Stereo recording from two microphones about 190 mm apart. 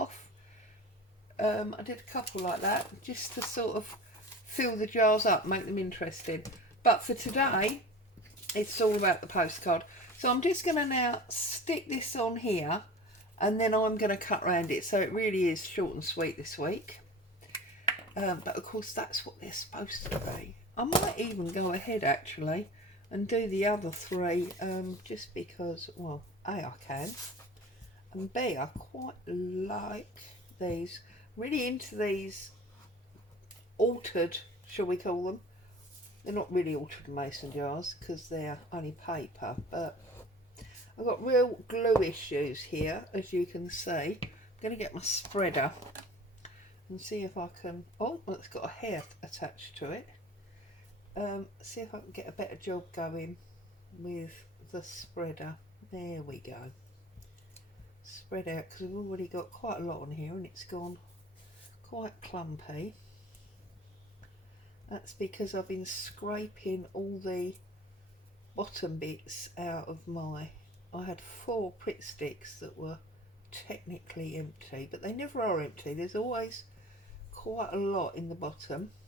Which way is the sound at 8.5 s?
45° left (ahead or behind).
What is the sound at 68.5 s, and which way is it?
Speech, 40° left (ahead or behind).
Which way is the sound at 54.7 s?
45° left (ahead or behind).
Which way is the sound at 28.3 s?
40° left (ahead or behind).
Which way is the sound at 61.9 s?
40° left (ahead or behind).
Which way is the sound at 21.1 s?
40° left (ahead or behind).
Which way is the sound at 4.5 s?
45° left (ahead or behind).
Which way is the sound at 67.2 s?
45° left (ahead or behind).